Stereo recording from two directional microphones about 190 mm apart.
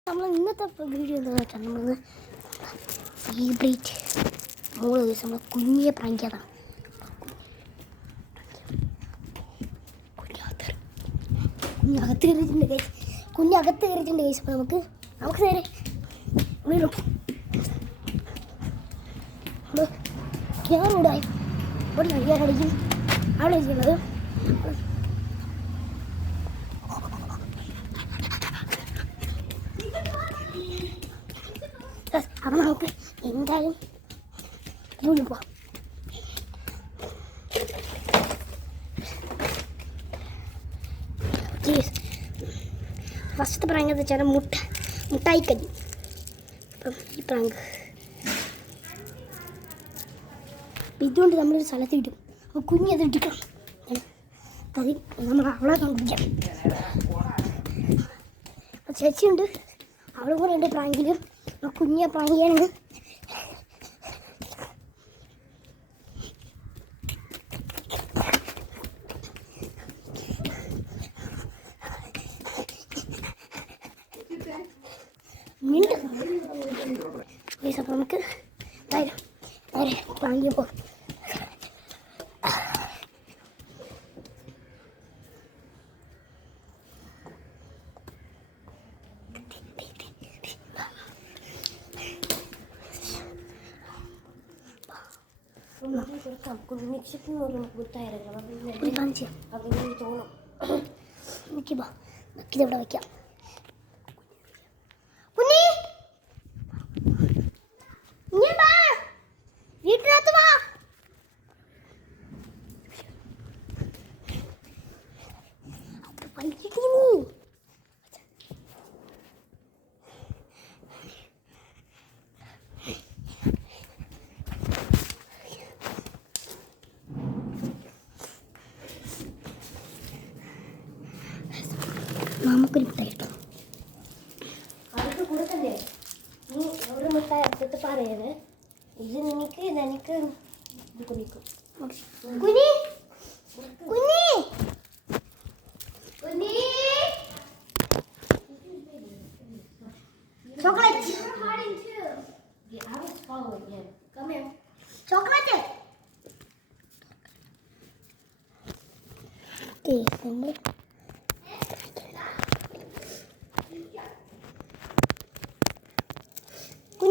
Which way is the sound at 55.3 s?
5° right (ahead or behind).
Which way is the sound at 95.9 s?
5° right (ahead or behind).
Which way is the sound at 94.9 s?
5° right (ahead or behind).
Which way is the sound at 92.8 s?
10° right (ahead or behind).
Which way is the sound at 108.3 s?
20° right (ahead or behind).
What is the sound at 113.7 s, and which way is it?
Horse, 30° left (ahead or behind).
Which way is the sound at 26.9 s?
20° right (ahead or behind).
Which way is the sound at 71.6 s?
15° right (ahead or behind).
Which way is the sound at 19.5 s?
35° left (ahead or behind).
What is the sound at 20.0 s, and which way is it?
Dog, 45° left (ahead or behind).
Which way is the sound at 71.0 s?
25° right (ahead or behind).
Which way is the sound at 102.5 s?
20° right (ahead or behind).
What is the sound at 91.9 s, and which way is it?
Finger snapping, 35° right (ahead or behind).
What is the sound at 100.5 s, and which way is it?
Cough, 25° right (ahead or behind).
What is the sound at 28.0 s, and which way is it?
Pant, 20° right (ahead or behind).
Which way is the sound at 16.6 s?
5° right (ahead or behind).